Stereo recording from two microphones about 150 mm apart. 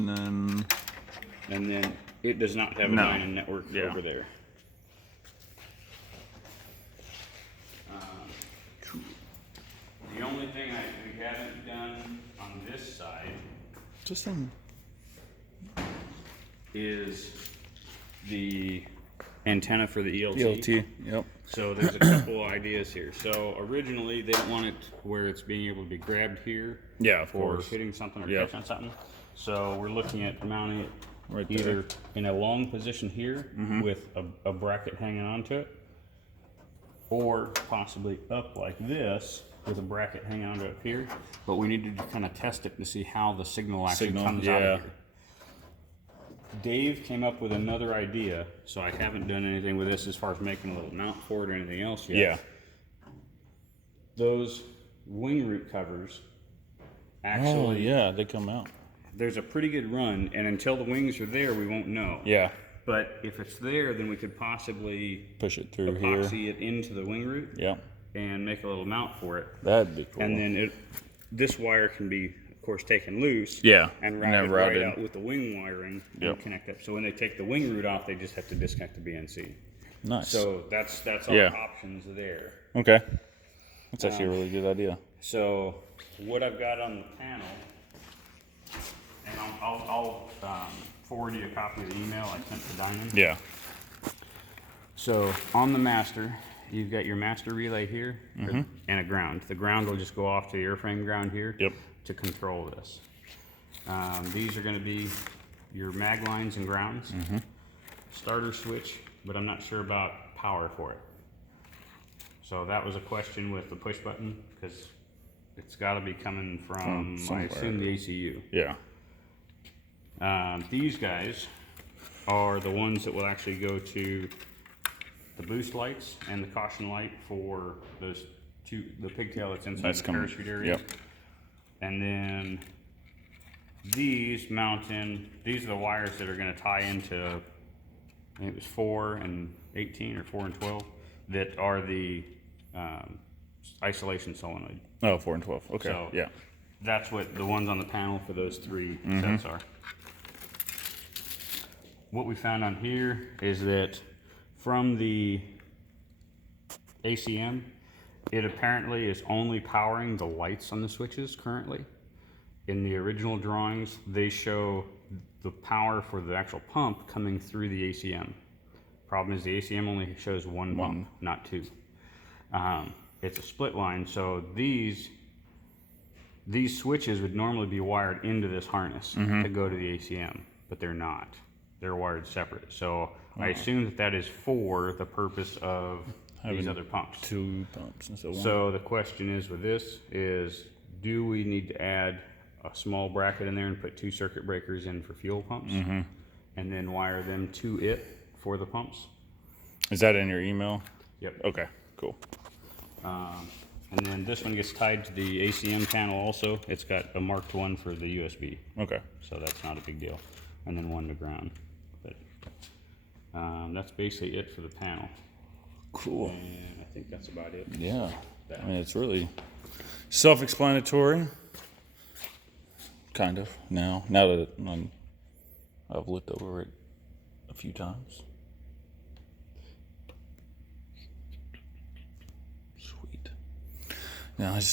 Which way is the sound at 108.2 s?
30° left (ahead or behind).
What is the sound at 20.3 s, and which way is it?
Speech, 20° right (ahead or behind).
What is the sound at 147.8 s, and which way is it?
Speech, 35° left (ahead or behind).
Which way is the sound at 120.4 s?
20° left (ahead or behind).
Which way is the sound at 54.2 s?
40° right (ahead or behind).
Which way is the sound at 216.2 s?
45° left (ahead or behind).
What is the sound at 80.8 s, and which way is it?
Speech, 60° right (ahead or behind).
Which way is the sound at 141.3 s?
15° left (ahead or behind).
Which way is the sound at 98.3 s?
5° right (ahead or behind).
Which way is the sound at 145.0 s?
10° right (ahead or behind).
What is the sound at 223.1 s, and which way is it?
Speech, 25° right (ahead or behind).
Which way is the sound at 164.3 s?
25° left (ahead or behind).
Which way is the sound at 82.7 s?
30° right (ahead or behind).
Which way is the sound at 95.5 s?
25° left (ahead or behind).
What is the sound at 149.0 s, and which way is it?
Speech, 10° right (ahead or behind).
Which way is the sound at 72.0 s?
90° right.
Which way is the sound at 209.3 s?
40° left (ahead or behind).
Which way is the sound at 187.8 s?
15° right (ahead or behind).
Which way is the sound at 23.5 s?
90° right.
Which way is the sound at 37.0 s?
55° right (ahead or behind).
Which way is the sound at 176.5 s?
25° left (ahead or behind).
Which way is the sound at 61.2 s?
55° right (ahead or behind).